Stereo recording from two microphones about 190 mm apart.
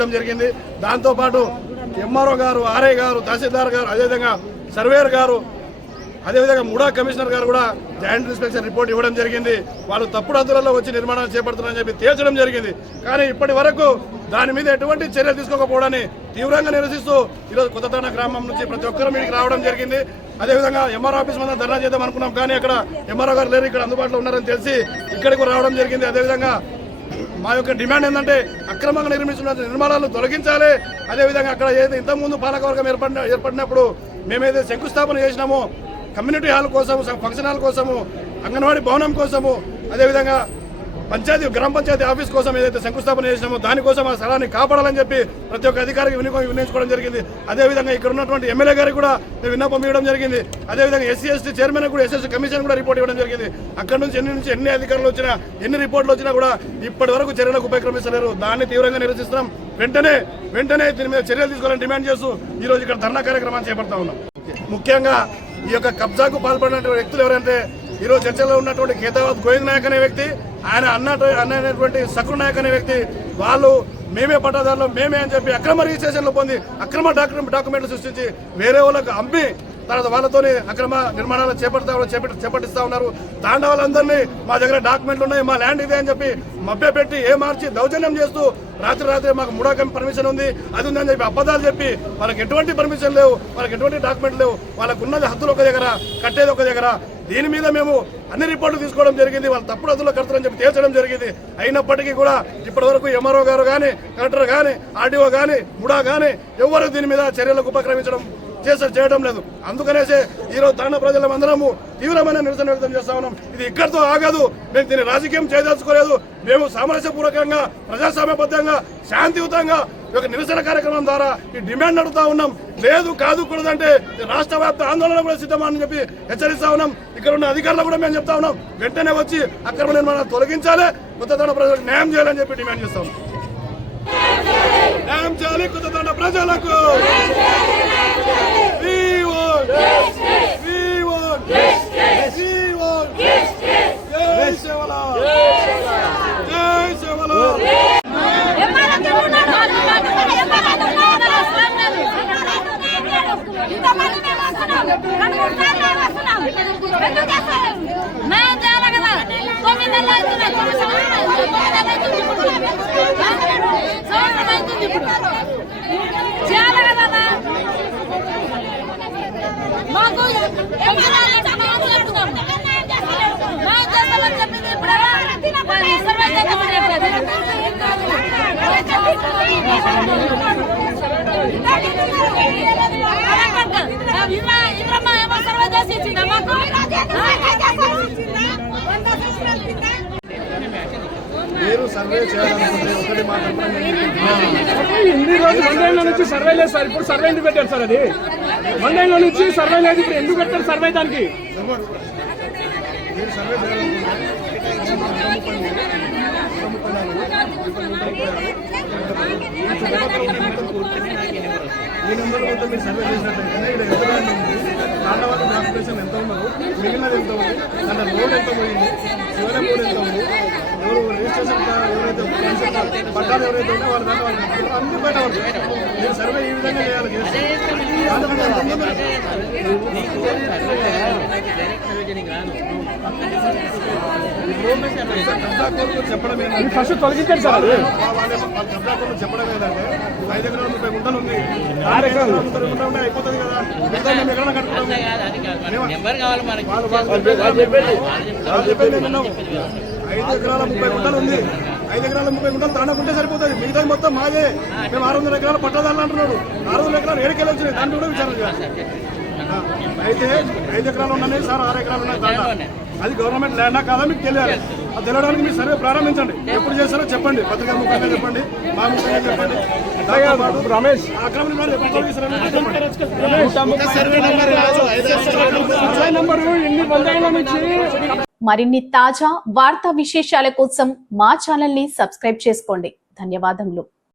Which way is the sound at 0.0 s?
5° right (ahead or behind).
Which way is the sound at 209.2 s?
55° left (ahead or behind).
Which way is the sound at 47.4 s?
Centre (ahead or behind).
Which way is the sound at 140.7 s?
15° left (ahead or behind).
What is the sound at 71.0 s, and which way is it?
A man's voice, 5° right (ahead or behind).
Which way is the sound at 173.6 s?
15° right (ahead or behind).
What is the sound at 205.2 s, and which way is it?
Chatter, 55° left (ahead or behind).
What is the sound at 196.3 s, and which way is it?
A man's voice, centre (ahead or behind).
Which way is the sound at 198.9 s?
Centre (ahead or behind).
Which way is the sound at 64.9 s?
Centre (ahead or behind).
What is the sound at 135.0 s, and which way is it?
A man's voice, centre (ahead or behind).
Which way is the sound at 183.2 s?
5° right (ahead or behind).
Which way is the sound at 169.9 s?
20° right (ahead or behind).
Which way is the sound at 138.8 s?
Centre (ahead or behind).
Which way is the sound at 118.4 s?
Centre (ahead or behind).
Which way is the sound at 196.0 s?
15° right (ahead or behind).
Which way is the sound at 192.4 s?
55° left (ahead or behind).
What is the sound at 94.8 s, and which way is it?
A man's voice, centre (ahead or behind).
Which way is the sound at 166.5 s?
10° right (ahead or behind).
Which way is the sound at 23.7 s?
5° right (ahead or behind).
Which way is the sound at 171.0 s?
30° right (ahead or behind).